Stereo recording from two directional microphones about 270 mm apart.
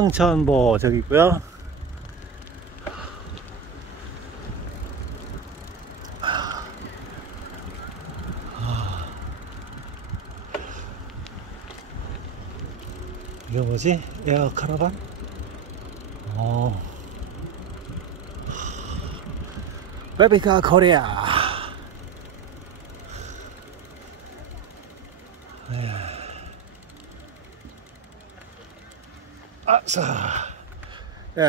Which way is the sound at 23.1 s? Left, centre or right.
Right.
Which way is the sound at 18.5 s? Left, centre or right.
Right.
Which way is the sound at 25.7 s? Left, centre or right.
Right.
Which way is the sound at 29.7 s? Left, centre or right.
Right.